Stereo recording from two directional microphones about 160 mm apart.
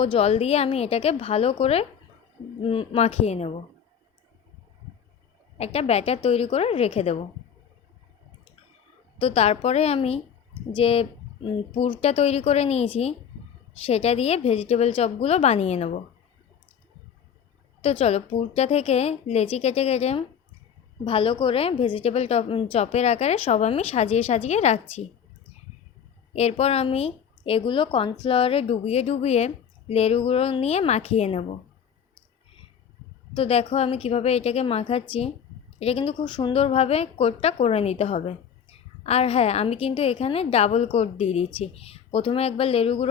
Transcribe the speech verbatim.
জল দিয়ে আমি এটাকে ভালো করে মাখিয়ে নেব, একটা ব্যাটার তৈরি করে রেখে দেব। তো তারপরে আমি যে পুরটা তৈরি করে নিয়েছি সেটা দিয়ে ভেজিটেবল চপগুলো বানিয়ে নেব। তো চলো পুরটা থেকে লেচি কেটে কেটে ভালো করে ভেজিটেবল চপের আকারে সব আমি সাজিয়ে সাজিয়ে রাখছি। এরপর আমি এগুলো কর্নফ্লাওয়ারে ডুবিয়ে ডুবিয়ে লেবুগুলো নিয়ে মাখিয়ে নেব। তো দেখো আমি কিভাবে এটাকে মাখাচ্ছি, এটা কিন্তু খুব সুন্দরভাবে কোটটা করে নিতে হবে। আর হ্যাঁ, আমি কিন্তু এখানে ডাবল কোট দিয়ে দিচ্ছি। প্রথমে একবার লেবু গুঁড়ো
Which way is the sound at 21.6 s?
35° left (ahead or behind).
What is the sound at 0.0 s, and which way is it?
A woman's voice, 35° left (ahead or behind).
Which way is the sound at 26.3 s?
40° left (ahead or behind).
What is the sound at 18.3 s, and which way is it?
A woman's voice, 40° left (ahead or behind).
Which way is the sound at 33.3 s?
35° left (ahead or behind).